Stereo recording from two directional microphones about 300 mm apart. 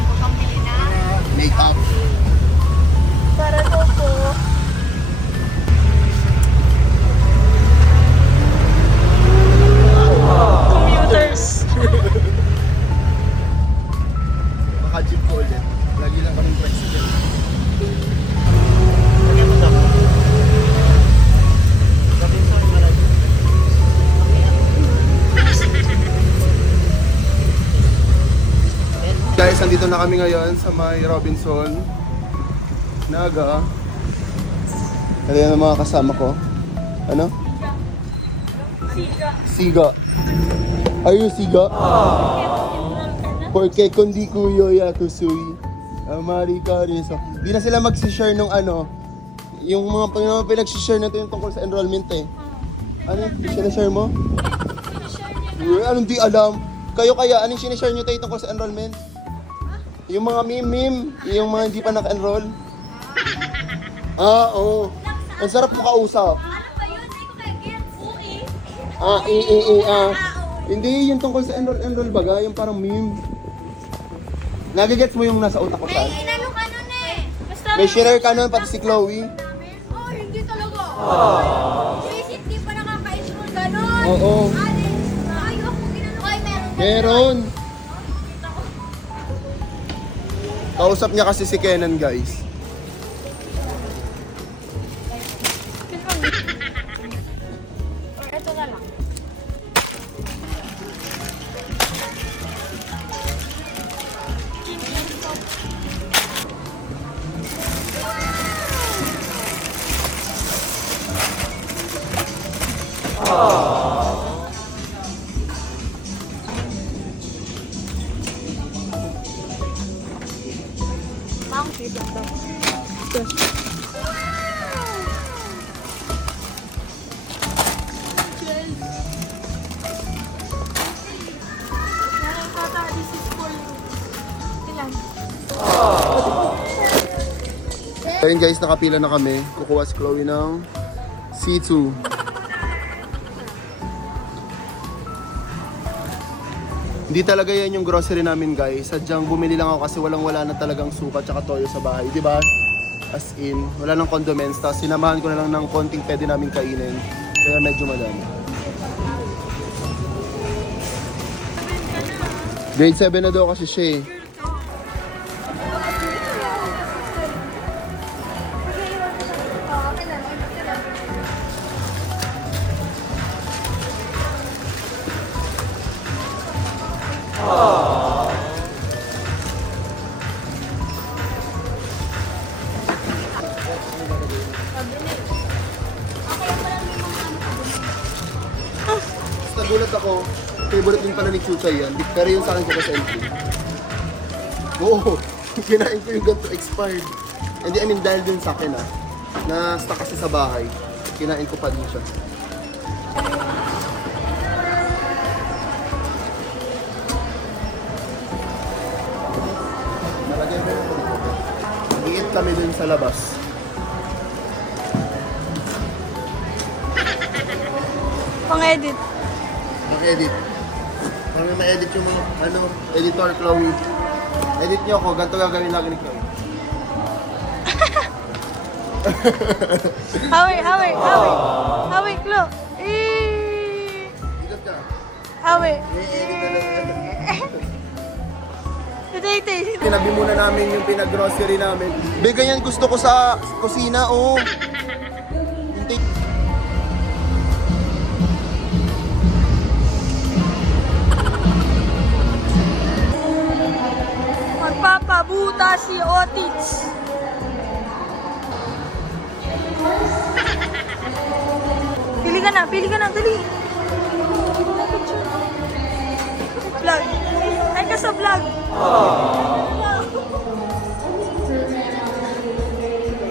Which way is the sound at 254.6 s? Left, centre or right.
Centre.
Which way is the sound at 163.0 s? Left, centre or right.
Left.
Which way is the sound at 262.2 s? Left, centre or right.
Centre.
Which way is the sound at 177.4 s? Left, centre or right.
Centre.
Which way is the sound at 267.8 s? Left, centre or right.
Centre.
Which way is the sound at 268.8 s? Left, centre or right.
Centre.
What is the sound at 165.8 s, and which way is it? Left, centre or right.
Run, centre.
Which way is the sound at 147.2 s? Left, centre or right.
Centre.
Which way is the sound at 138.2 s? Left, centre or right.
Centre.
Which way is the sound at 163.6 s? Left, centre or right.
Centre.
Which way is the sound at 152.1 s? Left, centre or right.
Centre.